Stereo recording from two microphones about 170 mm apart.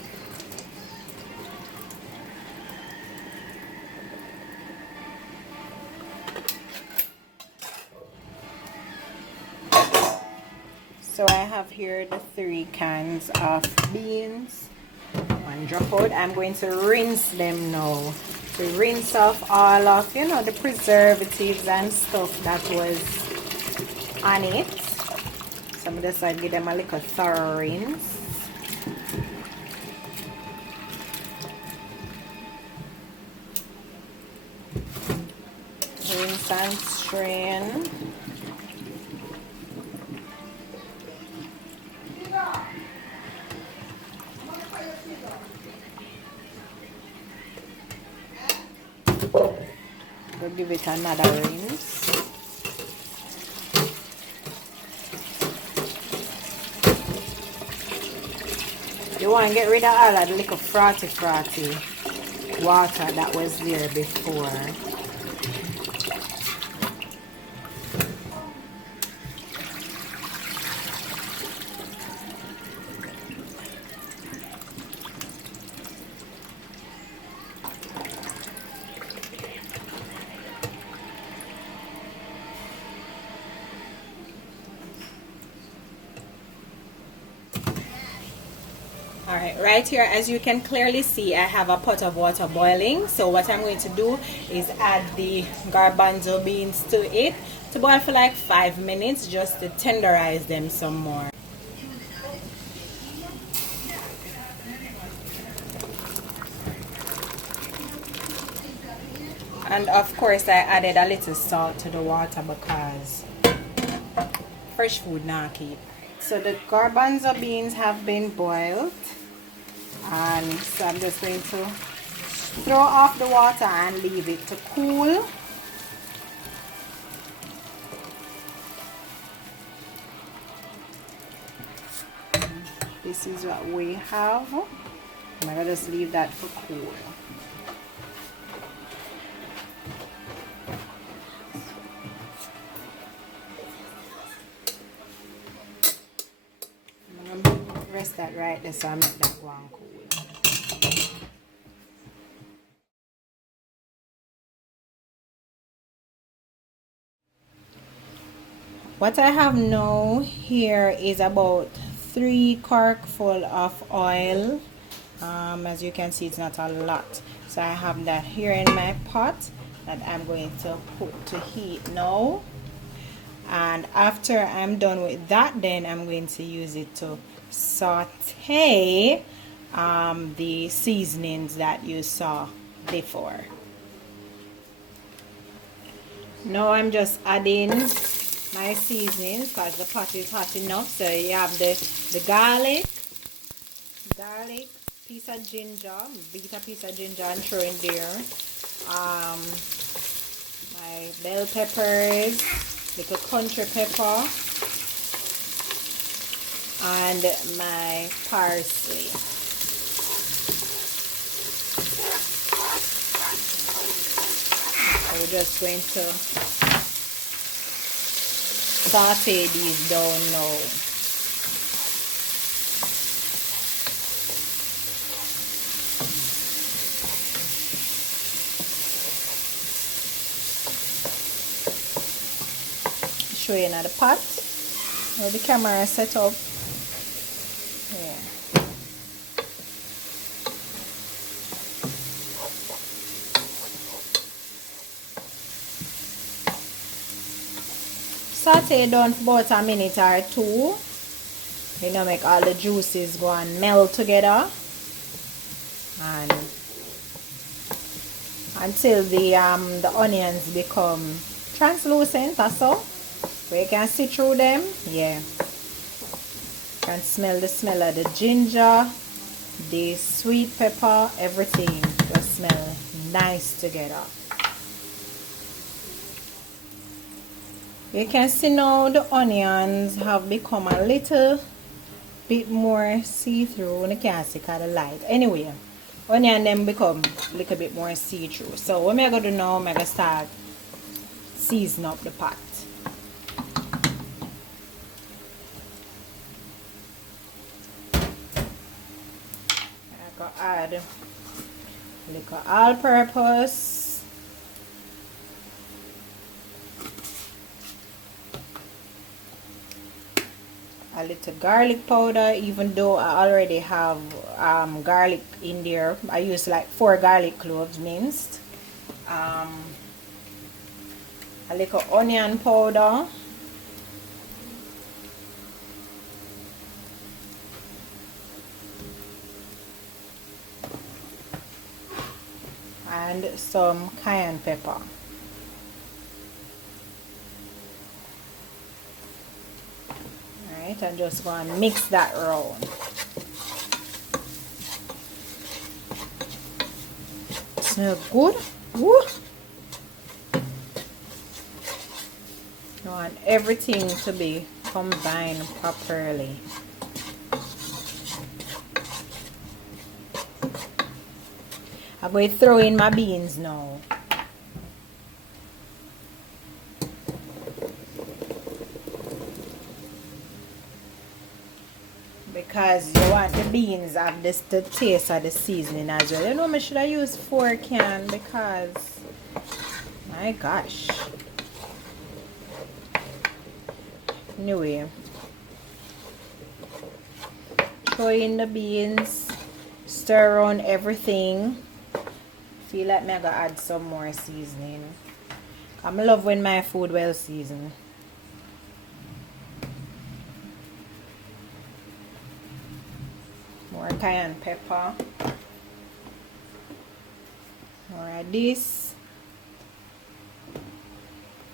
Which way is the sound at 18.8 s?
20° right (ahead or behind).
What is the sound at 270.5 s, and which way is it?
Speech, 40° right (ahead or behind).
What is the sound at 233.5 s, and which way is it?
A woman's voice, 50° right (ahead or behind).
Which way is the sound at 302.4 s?
40° right (ahead or behind).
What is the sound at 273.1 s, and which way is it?
A woman's voice, 40° right (ahead or behind).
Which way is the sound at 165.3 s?
40° right (ahead or behind).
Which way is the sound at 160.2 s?
40° right (ahead or behind).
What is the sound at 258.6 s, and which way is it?
Speech, 35° right (ahead or behind).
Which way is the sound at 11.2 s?
30° right (ahead or behind).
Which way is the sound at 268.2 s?
35° right (ahead or behind).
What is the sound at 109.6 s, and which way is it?
Speech, 45° left (ahead or behind).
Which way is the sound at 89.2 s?
45° left (ahead or behind).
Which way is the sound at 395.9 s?
35° right (ahead or behind).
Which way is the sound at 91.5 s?
45° left (ahead or behind).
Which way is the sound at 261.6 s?
35° right (ahead or behind).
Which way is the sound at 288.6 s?
40° right (ahead or behind).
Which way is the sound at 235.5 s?
45° right (ahead or behind).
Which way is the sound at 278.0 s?
40° right (ahead or behind).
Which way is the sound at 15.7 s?
20° right (ahead or behind).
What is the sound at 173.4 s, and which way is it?
A woman's voice, 40° right (ahead or behind).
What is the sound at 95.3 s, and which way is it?
A woman's voice, 45° left (ahead or behind).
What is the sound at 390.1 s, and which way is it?
Speech, 25° right (ahead or behind).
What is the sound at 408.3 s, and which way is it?
Speech, 40° right (ahead or behind).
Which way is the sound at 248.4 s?
45° right (ahead or behind).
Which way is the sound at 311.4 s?
45° right (ahead or behind).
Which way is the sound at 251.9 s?
40° right (ahead or behind).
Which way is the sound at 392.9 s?
40° right (ahead or behind).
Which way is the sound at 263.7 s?
40° right (ahead or behind).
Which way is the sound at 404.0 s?
40° right (ahead or behind).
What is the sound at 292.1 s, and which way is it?
Speech, 35° right (ahead or behind).